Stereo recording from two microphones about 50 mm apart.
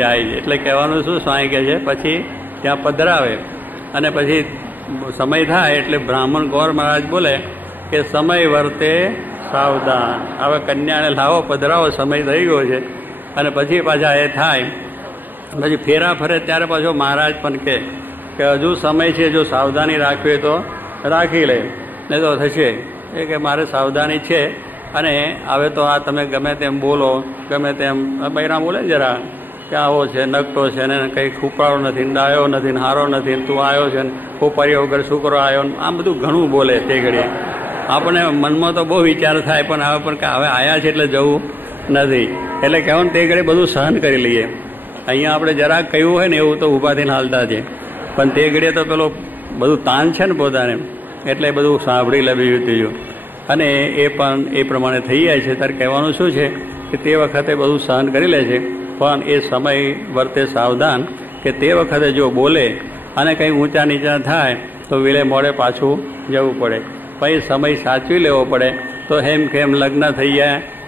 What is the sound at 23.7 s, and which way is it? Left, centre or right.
A man's voice, right.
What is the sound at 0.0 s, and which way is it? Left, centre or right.
A man's voice, right.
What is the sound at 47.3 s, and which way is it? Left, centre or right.
A man's voice, right.